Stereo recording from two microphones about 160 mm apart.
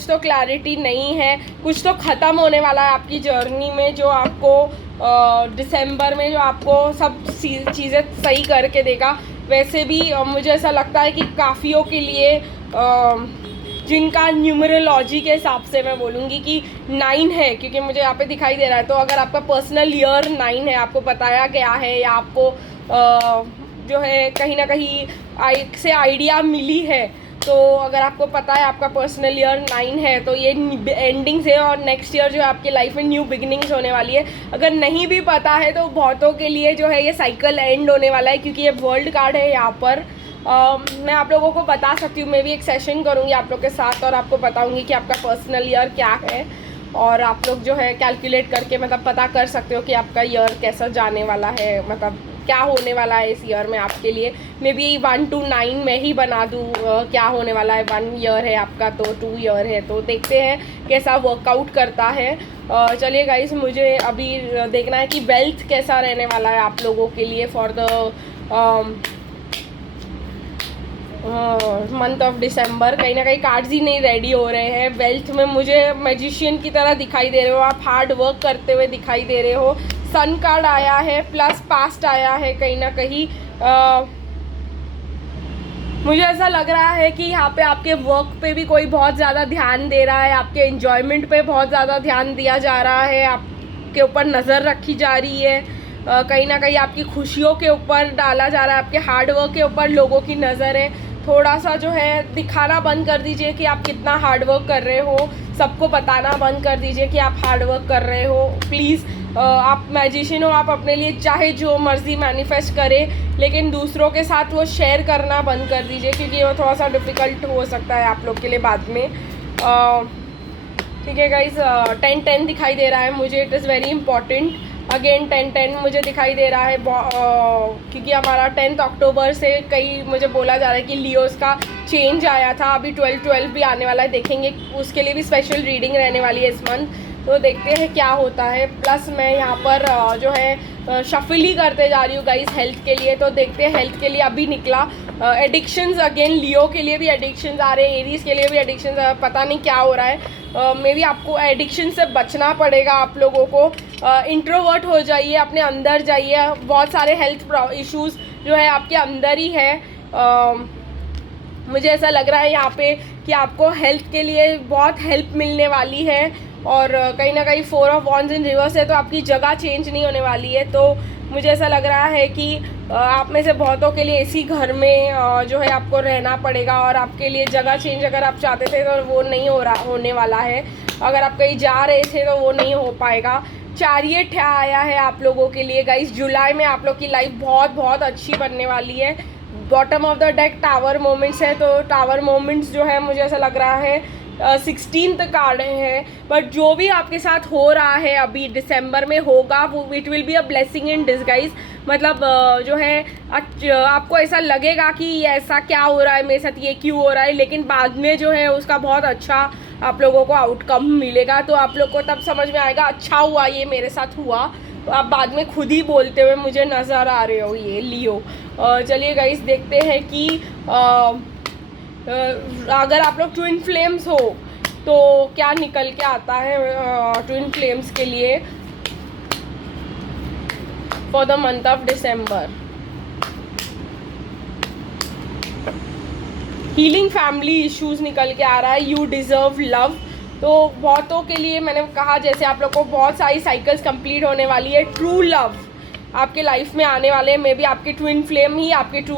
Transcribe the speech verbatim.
तो क्लैरिटी नहीं है, कुछ तो ख़त्म होने वाला है आपकी जर्नी में, जो आपको दिसंबर में जो आपको सब चीज़ें सही करके देगा। वैसे भी आ, मुझे ऐसा लगता है कि काफ़ियों के लिए आ, जिनका न्यूमरोलॉजी के हिसाब से मैं बोलूँगी कि नाइन है, क्योंकि मुझे यहाँ पे दिखाई दे रहा है, तो अगर आपका पर्सनल ईयर नाइन है, आपको बताया गया है या आपको आ, जो है कहीं ना कहीं आई से आइडिया मिली है, तो अगर आपको पता है आपका पर्सनल ईयर नाइन है तो ये एंडिंग्स है और नेक्स्ट ईयर जो है आपकी लाइफ में न्यू बिगिनिंग्स होने वाली है। अगर नहीं भी पता है तो बहुतों के लिए जो है ये साइकिल एंड होने वाला है, क्योंकि ये वर्ल्ड कार्ड है यहाँ पर। आ, मैं आप लोगों को बता सकती हूँ, मैं भी एक सेशन करूँगी आप लोग के साथ और आपको बताऊँगी कि आपका पर्सनल ईयर क्या है, और आप लोग जो है कैलकुलेट करके मतलब पता कर सकते हो कि आपका ईयर कैसा जाने वाला है, मतलब क्या होने वाला है इस ईयर में आपके लिए। May be one two nine में ही बना दूँ क्या होने वाला है। वन ईयर है आपका तो टू ईयर है, तो देखते हैं कैसा वर्कआउट करता है। चलिए गाइस, मुझे अभी देखना है कि वेल्थ कैसा रहने वाला है आप लोगों के लिए for the month of December. कहीं ना कहीं कार्ड्स ही नहीं रेडी हो रहे हैं। वेल्थ में मुझे मैजिशियन की तरह दिखाई दे रहे हो, आप हार्ड वर्क करते हुए दिखाई दे रहे हो। सन कार्ड आया है प्लस पास्ट आया है। कहीं ना कहीं आ, मुझे ऐसा लग रहा है कि यहाँ पे आपके वर्क पे भी कोई बहुत ज़्यादा ध्यान दे रहा है, आपके एंजॉयमेंट पे बहुत ज़्यादा ध्यान दिया जा रहा है, आपके ऊपर नज़र रखी जा रही है। आ, कहीं ना कहीं आपकी खुशियों के ऊपर डाला जा रहा है, आपके हार्ड वर्क के ऊपर लोगों की नज़र है। थोड़ा सा जो है दिखाना बंद कर दीजिए कि आप कितना हार्ड वर्क कर रहे हो, सबको बताना बंद कर दीजिए कि आप हार्ड वर्क कर रहे हो। प्लीज़, आप मैजिशियन हो, आप अपने लिए चाहे जो मर्ज़ी मैनिफेस्ट करें, लेकिन दूसरों के साथ वो शेयर करना बंद कर दीजिए, क्योंकि वो थोड़ा सा डिफ़िकल्ट हो सकता है आप लोग के लिए बाद में। ठीक है गाइस, टेन टेन दिखाई दे रहा है मुझे, it is very important. Again ten ten मुझे दिखाई दे रहा है, क्योंकि हमारा टेंथ अक्टूबर से कई मुझे बोला जा रहा है कि लियोस का चेंज आया था। अभी ट्वेल्व ट्वेल्व भी आने वाला है, देखेंगे उसके लिए भी स्पेशल रीडिंग रहने वाली है इस मंथ, तो देखते हैं क्या होता है। प्लस मैं यहाँ पर जो है शफल ही करते जा रही हूँ गाइस हेल्थ के लिए, तो देखते हैं हेल्थ के लिए अभी निकला एडिक्शंस। अगेन लियो के लिए भी एडिक्शंस आ रहे हैं, एरीज के लिए भी एडिक्शंस, पता नहीं क्या हो रहा है। मे बी आपको एडिक्शन से बचना पड़ेगा आप लोगों को। इंट्रोवर्ट हो जाइए, अपने अंदर जाइए। बहुत सारे हेल्थ इश्यूज़ जो है आपके अंदर ही है। uh, मुझे ऐसा लग रहा है यहाँ पे कि आपको हेल्थ के लिए बहुत हेल्प मिलने वाली है, और कहीं ना कहीं four of wands in reverse है, तो आपकी जगह चेंज नहीं होने वाली है। तो मुझे ऐसा लग रहा है कि आप में से बहुतों के लिए इसी घर में जो है आपको रहना पड़ेगा, और आपके लिए जगह चेंज अगर आप चाहते थे तो वो नहीं हो रहा होने वाला है। अगर आप कहीं जा रहे थे तो वो नहीं हो पाएगा। चैरियट आया है आप लोगों के लिए गाइस। जुलाई में आप लोग की लाइफ बहुत बहुत अच्छी बनने वाली है। Bottom of the deck tower moments है, तो टावर मोमेंट्स जो है मुझे ऐसा लग रहा है सिक्सटीन्थ कार्ड है। बट जो भी आपके साथ हो रहा है अभी दिसंबर में होगा, वो it will be a blessing in disguise. मतलब जो है आपको ऐसा लगेगा कि ऐसा क्या हो रहा है मेरे साथ, ये क्यों हो रहा है, लेकिन बाद में जो है उसका बहुत अच्छा आप लोगों को आउटकम मिलेगा। तो आप लोग को तब समझ में आएगा अच्छा हुआ ये मेरे साथ हुआ, तो आप बाद में खुद ही बोलते हुए मुझे नज़र आ रहे हो ये लियो। चलिए गाइस, देखते हैं कि आ, अगर आप लोग ट्विन फ्लेम्स हो तो क्या निकल के आता है ट्विन फ्लेम्स के लिए for the month of December. Healing family issues निकल के आ रहा है। यू डिज़र्व लव, तो बहुतों के लिए मैंने कहा जैसे आप लोग को बहुत सारी साइकिल्स कंप्लीट होने वाली है। ट्रू लव आपके लाइफ में आने वाले हैं। मे बी आपके ट्विन फ्लेम ही आपके ट्रू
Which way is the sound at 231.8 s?
35° right (ahead or behind).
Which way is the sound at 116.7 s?
20° left (ahead or behind).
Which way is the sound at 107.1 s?
35° right (ahead or behind).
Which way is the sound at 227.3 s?
30° right (ahead or behind).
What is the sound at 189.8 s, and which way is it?
Speech, 25° left (ahead or behind).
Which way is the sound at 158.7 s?
25° left (ahead or behind).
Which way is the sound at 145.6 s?
20° left (ahead or behind).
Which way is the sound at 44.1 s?
40° right (ahead or behind).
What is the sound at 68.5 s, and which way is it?
A woman's voice, 35° right (ahead or behind).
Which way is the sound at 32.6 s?
35° right (ahead or behind).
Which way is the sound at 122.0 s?
30° right (ahead or behind).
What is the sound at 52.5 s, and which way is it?
A woman's voice, 35° right (ahead or behind).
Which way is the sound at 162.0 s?
35° right (ahead or behind).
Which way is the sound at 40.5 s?
35° right (ahead or behind).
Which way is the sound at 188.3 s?
40° right (ahead or behind).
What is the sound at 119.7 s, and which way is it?
A woman's voice, 30° right (ahead or behind).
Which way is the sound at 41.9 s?
35° right (ahead or behind).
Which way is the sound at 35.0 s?
25° left (ahead or behind).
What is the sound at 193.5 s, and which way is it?
Speech, 25° left (ahead or behind).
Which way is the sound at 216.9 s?
35° right (ahead or behind).